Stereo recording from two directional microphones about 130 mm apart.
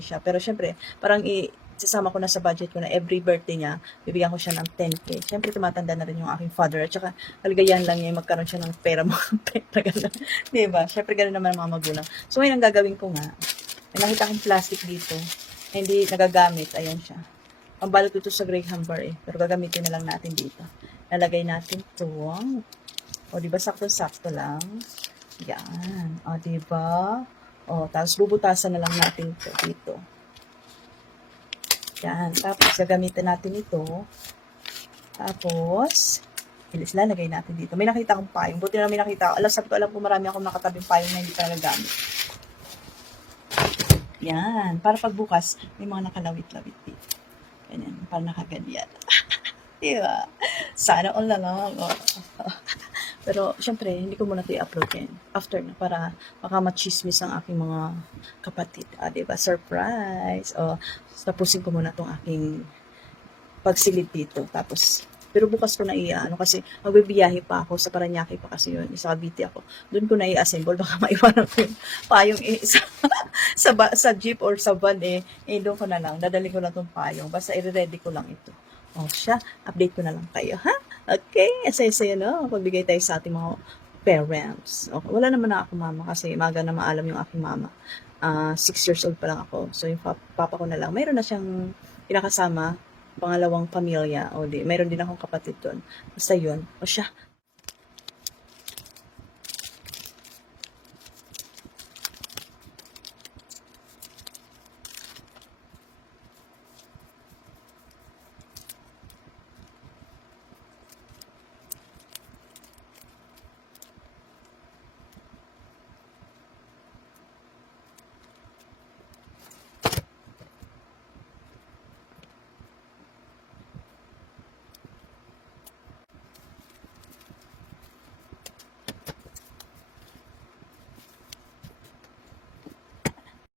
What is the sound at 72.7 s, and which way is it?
A woman's voice, 15° right (ahead or behind).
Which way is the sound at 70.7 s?
15° right (ahead or behind).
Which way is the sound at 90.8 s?
15° right (ahead or behind).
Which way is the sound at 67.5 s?
20° right (ahead or behind).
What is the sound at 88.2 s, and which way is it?
Speech, 20° right (ahead or behind).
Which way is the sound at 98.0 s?
5° left (ahead or behind).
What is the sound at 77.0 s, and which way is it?
A woman's voice, 15° right (ahead or behind).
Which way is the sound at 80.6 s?
20° right (ahead or behind).